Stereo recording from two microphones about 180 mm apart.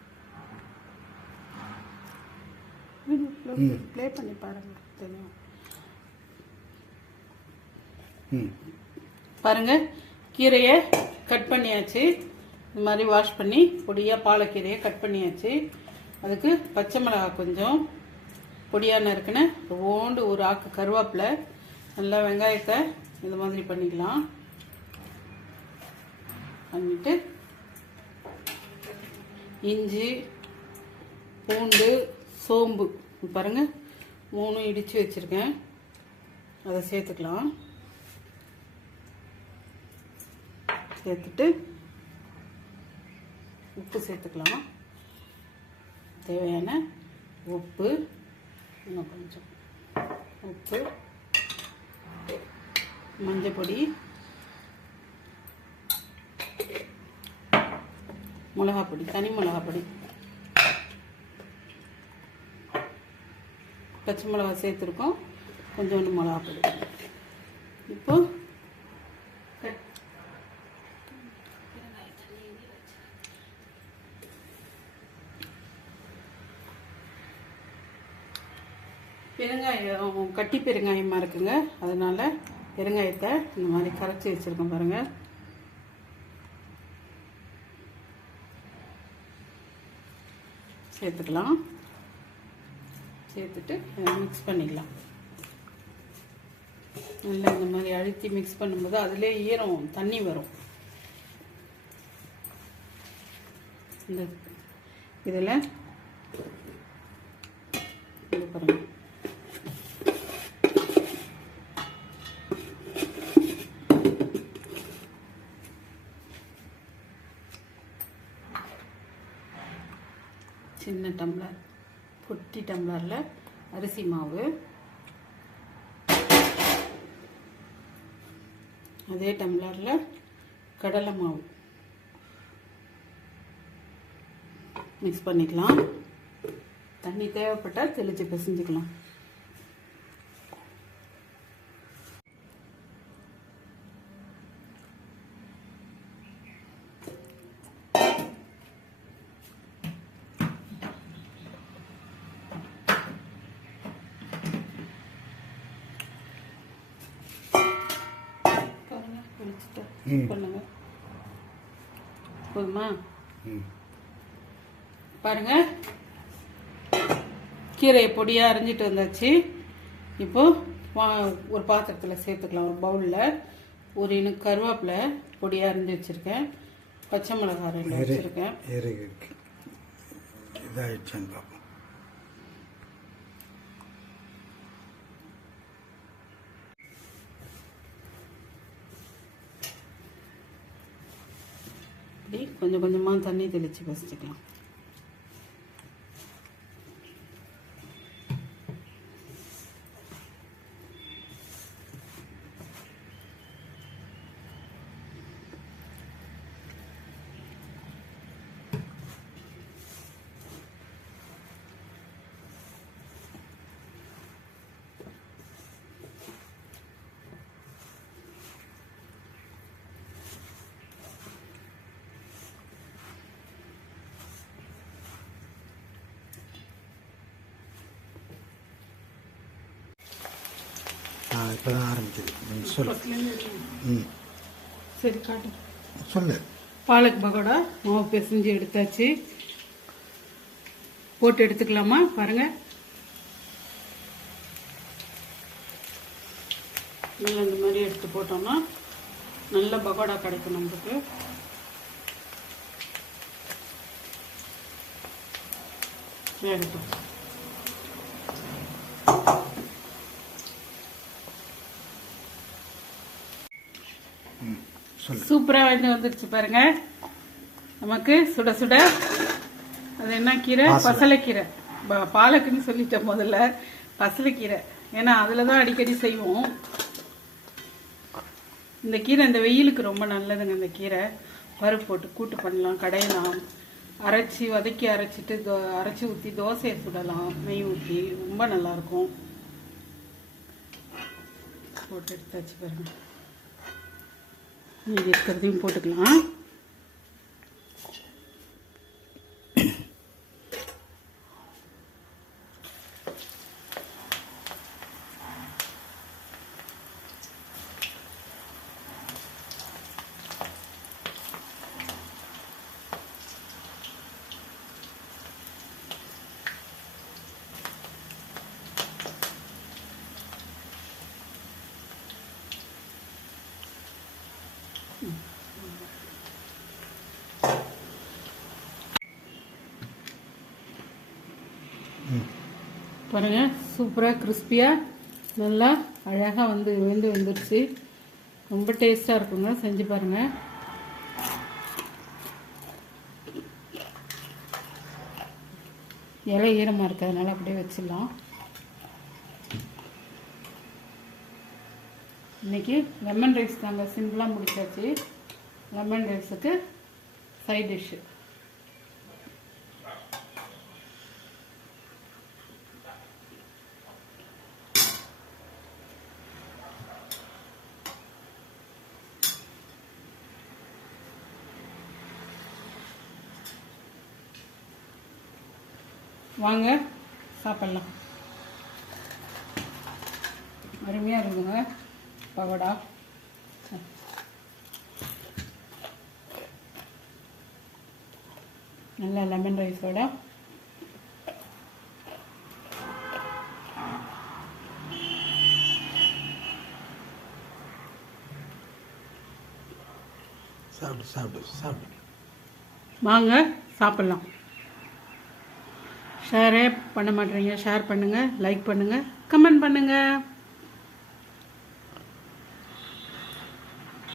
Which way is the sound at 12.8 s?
25° left (ahead or behind).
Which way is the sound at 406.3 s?
Centre (ahead or behind).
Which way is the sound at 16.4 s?
35° left (ahead or behind).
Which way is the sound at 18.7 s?
30° left (ahead or behind).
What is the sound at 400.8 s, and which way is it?
Speech, 20° right (ahead or behind).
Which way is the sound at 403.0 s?
Centre (ahead or behind).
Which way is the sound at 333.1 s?
30° left (ahead or behind).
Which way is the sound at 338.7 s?
30° left (ahead or behind).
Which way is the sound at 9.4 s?
25° left (ahead or behind).